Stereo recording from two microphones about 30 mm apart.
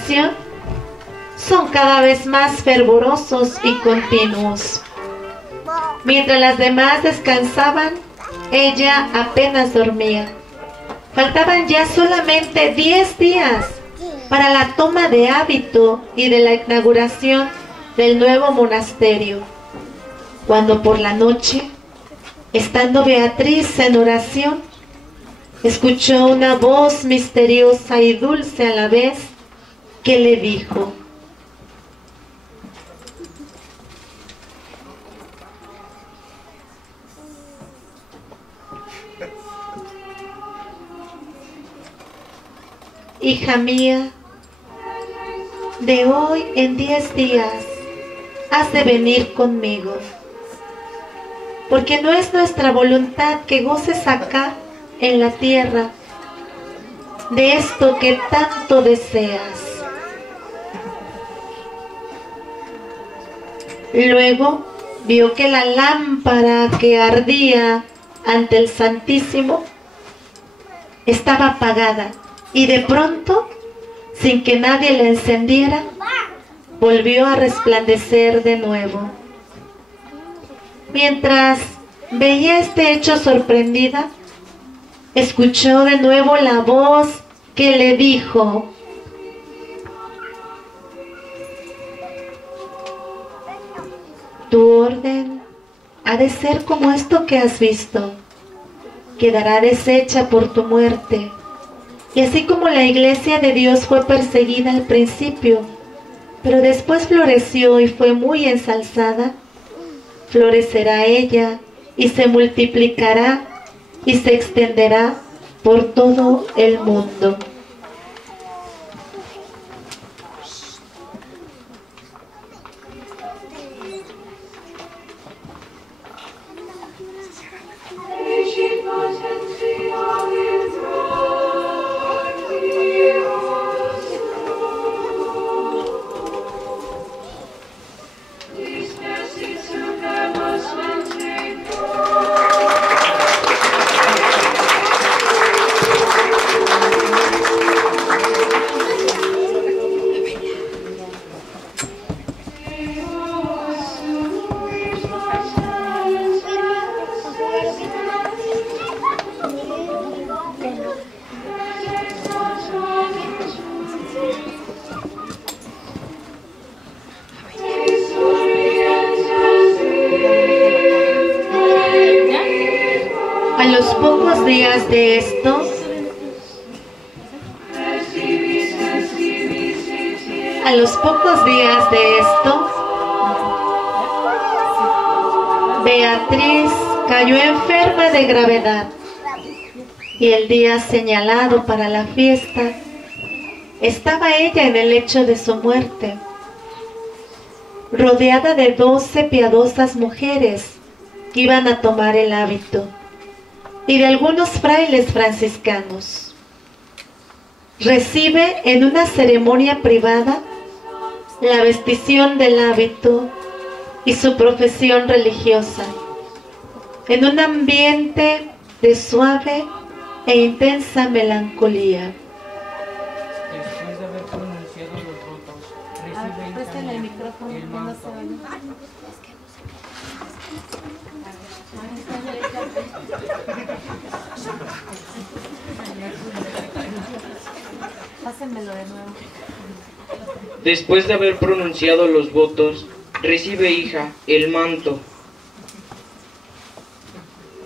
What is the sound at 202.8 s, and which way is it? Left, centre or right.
A woman's voice, centre.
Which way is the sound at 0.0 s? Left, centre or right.
Centre.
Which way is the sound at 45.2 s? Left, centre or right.
Centre.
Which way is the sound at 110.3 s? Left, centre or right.
Centre.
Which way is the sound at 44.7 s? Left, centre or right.
Centre.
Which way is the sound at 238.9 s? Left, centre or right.
Centre.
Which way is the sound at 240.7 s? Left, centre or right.
Centre.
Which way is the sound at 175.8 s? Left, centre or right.
Centre.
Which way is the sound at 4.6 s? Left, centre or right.
Centre.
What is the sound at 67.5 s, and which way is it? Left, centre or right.
A woman's voice, centre.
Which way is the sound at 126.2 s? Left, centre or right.
Centre.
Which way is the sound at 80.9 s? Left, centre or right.
Centre.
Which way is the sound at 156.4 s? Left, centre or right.
Right.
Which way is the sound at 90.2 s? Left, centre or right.
Centre.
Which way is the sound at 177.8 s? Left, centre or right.
Centre.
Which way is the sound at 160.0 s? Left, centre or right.
Centre.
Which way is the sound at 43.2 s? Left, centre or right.
Centre.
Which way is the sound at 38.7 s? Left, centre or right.
Centre.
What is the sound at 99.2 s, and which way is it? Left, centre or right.
Speech, centre.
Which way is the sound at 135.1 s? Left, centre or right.
Centre.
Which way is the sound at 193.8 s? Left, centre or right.
Centre.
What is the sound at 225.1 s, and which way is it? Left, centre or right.
Speech, centre.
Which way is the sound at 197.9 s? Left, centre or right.
Centre.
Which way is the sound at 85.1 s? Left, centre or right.
Centre.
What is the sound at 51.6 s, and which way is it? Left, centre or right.
A woman's voice, centre.